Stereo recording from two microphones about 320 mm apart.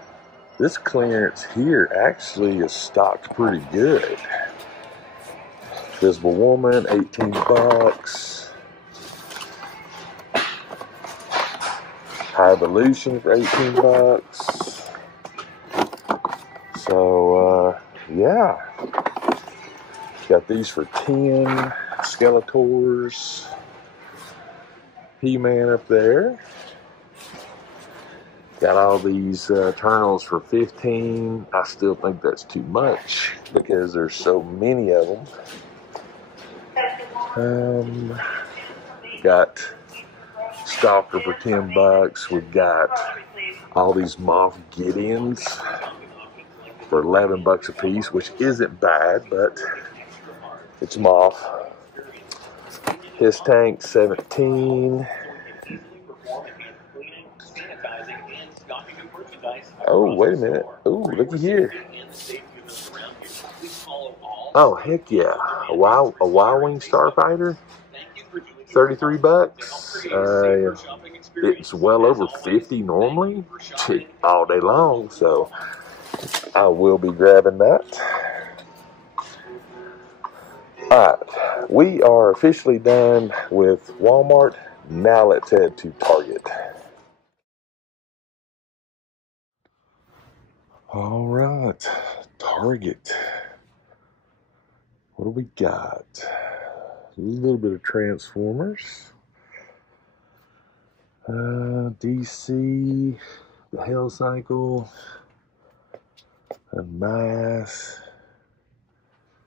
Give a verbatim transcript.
This clearance here actually is stocked pretty good. Invisible Woman, eighteen bucks. High Evolution for eighteen bucks. So, uh, yeah. Got these for ten. Skeletors. He-Man up there. Got all these uh, Eternals for fifteen. I still think that's too much because there's so many of them. Um, got Stalker for ten bucks. We've got all these Moff Gideons for eleven bucks a piece, which isn't bad, but it's Moff. His tank seventeen. Oh, wait a minute. Oh, looky here. Oh, heck yeah. A wild, a wild Wing Starfighter. thirty-three bucks. Uh, it's well over fifty normally. All day long. So I will be grabbing that. Alright. We are officially done with Walmart. Now let's head to Target. All right, Target. What do we got? A little bit of Transformers. Uh, D C, the Hell Cycle, a Mass,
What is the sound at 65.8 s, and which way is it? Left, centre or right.
Speech, centre.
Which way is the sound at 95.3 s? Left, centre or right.
Centre.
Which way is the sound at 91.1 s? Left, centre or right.
Left.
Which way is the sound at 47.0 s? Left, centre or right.
Centre.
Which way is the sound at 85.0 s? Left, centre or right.
Centre.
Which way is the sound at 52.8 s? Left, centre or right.
Centre.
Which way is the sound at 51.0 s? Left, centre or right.
Centre.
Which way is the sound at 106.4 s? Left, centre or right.
Centre.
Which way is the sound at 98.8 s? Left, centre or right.
Centre.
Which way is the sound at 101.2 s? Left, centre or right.
Centre.